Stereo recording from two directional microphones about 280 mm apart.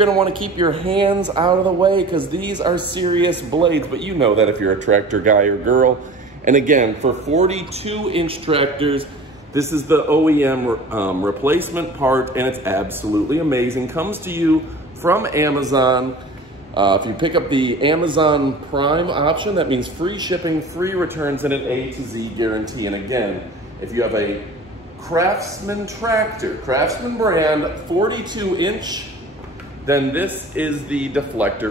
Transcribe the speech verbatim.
You're gonna wanna keep your hands out of the way because these are serious blades, but you know that if you're a tractor guy or girl. And again, for forty-two inch tractors, this is the O E M um, replacement part, and it's absolutely amazing. Comes to you from Amazon. Uh, if you pick up the Amazon Prime option, that means free shipping, free returns, and an A to Z guarantee. And again, if you have a Craftsman tractor, Craftsman brand, forty-two inch, then this is the deflector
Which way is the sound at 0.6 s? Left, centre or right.
Centre.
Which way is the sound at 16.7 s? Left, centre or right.
Centre.